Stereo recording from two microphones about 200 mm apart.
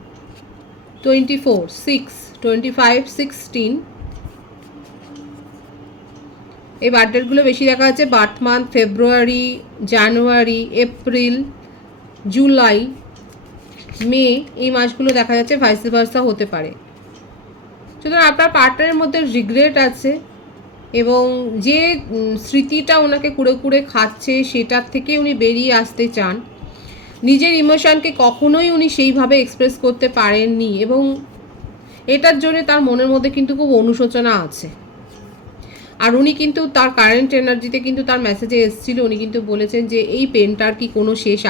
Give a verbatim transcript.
twenty-four, six, twenty-five, sixteen এই বার্থডেটগুলো বেশি দেখা যাচ্ছে বার্থ মান্থ ফেব্রুয়ারি, জানুয়ারি, এপ্রিল, জুলাই, মে এই মাসগুলো দেখা যাচ্ছে ভাইস ভার্সা হতে পারে। সুতরাং আপনার পার্টনারের মধ্যে রিগ্রেট আছে এবং যে স্মৃতিটা ওনাকে কুড়ে কুড়ে খাচ্ছে সেটার থেকে উনি বেরিয়ে আসতে চান। নিজের ইমোশনকে কখনোই উনি সেইভাবে এক্সপ্রেস করতে পারেননি এবং এটার জন্য তার মনের মধ্যে কিন্তু খুব অনুশোচনা আছে। আর উনি কিন্তু তার কারেন্ট এনার্জিতে কিন্তু তার মেসেজে এসেছিল, উনি কিন্তু বলেছেন যে এই পেনটার কি কোনো শেষ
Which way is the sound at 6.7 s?
60° left (ahead or behind).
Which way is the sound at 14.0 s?
60° left (ahead or behind).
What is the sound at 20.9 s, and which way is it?
A woman's voice, 60° left (ahead or behind).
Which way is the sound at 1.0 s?
55° left (ahead or behind).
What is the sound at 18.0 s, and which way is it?
A woman's voice, 60° left (ahead or behind).